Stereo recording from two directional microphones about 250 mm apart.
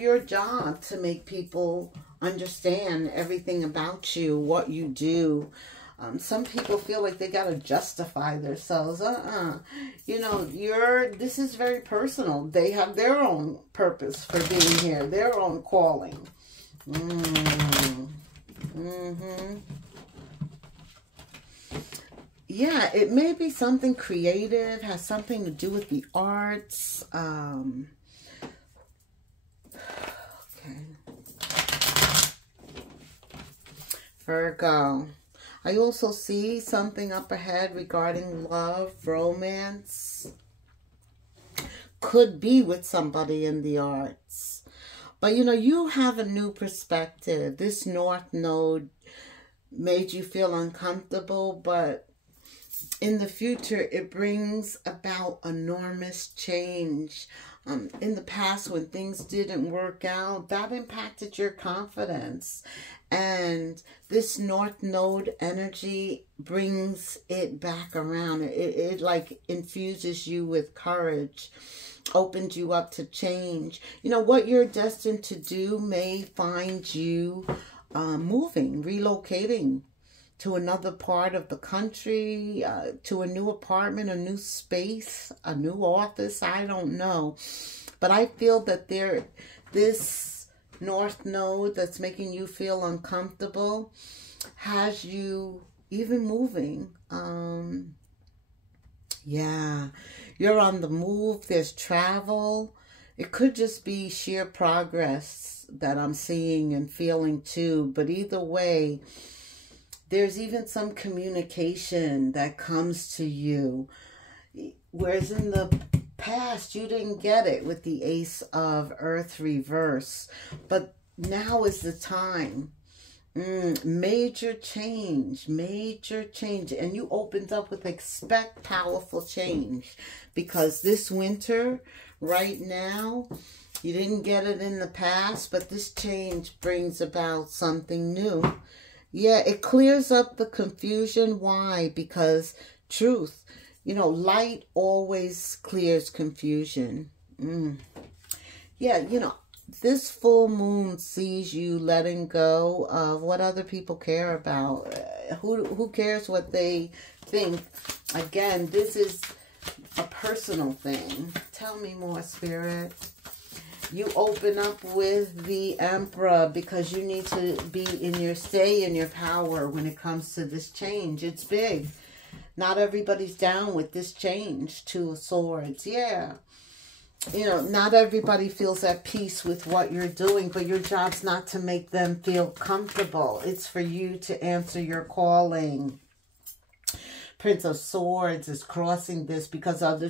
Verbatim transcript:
Your job to make people understand everything about you, what you do. Um, some people feel like they got to justify themselves. Uh-uh. You know, you're, this is very personal. They have their own purpose for being here, their own calling. Mm. Mm-hmm. Yeah, it may be something creative, has something to do with the arts. Um, Virgo, I also see something up ahead regarding love, romance. Could be with somebody in the arts. But, you know, you have a new perspective. This North Node made you feel uncomfortable, but in the future, it brings about enormous change. Um, in the past, when things didn't work out, that impacted your confidence. And this North Node energy brings it back around. It, it like infuses you with courage, opens you up to change. You know, what you're destined to do may find you uh, moving, relocating to another part of the country, uh, to a new apartment, a new space, a new office. I don't know. But I feel that there, this North Node that's making you feel uncomfortable has you even moving. Um, yeah, you're on the move. There's travel. It could just be sheer progress that I'm seeing and feeling too. But either way, there's even some communication that comes to you. Whereas in the past, you didn't get it with the Ace of Earth reverse. But now is the time. Mm, major change, major change. And you opened up with expect powerful change. Because this winter, right now, you didn't get it in the past, but this change brings about something new. Yeah, it clears up the confusion. Why? Because truth, you know, light always clears confusion. Mm. Yeah, you know, this full moon sees you letting go of what other people care about. Uh, who, who cares what they think? Again, this is a personal thing. Tell me more, Spirit. You open up with the Emperor because you need to be in your, stay in your power when it comes to this change. It's big. Not everybody's down with this change. Two of Swords. Yeah. You know, not everybody feels at peace with what you're doing, but your job's not to make them feel comfortable. It's for you to answer your calling. Prince of Swords is crossing this because other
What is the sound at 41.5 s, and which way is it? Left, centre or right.
Speech, right.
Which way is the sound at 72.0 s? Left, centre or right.
Right.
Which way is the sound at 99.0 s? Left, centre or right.
Right.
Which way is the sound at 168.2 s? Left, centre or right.
Right.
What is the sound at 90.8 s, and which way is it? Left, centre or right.
Speech, right.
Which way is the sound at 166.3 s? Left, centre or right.
Right.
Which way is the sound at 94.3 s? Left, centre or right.
Right.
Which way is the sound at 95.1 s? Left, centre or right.
Right.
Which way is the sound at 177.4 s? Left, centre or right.
Right.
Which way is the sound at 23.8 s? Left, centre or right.
Right.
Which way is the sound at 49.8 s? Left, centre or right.
Right.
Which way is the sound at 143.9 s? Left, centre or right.
Right.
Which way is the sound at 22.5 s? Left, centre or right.
Right.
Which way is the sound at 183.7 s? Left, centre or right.
Right.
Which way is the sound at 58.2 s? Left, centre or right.
Right.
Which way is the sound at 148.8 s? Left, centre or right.
Right.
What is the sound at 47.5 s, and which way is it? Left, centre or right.
Speech, right.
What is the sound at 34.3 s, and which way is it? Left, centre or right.
Speech, right.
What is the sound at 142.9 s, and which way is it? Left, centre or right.
Speech, right.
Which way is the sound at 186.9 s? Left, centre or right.
Right.